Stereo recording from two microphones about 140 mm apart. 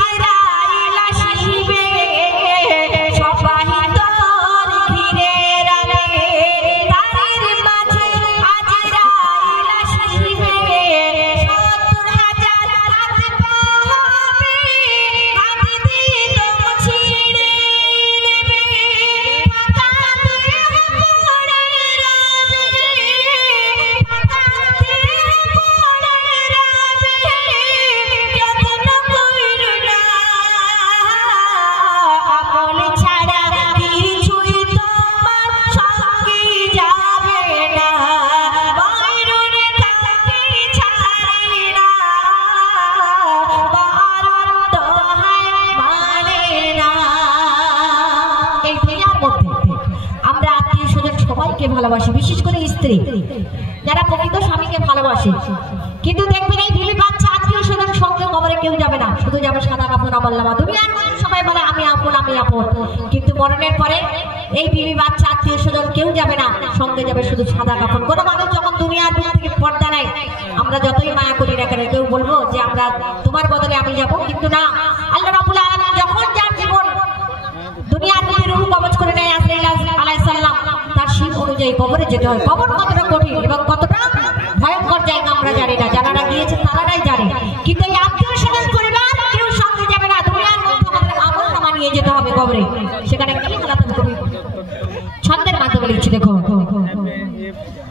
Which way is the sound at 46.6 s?
50° right (ahead or behind).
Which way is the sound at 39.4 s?
50° right (ahead or behind).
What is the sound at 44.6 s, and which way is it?
Yodeling, 50° right (ahead or behind).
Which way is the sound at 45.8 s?
50° right (ahead or behind).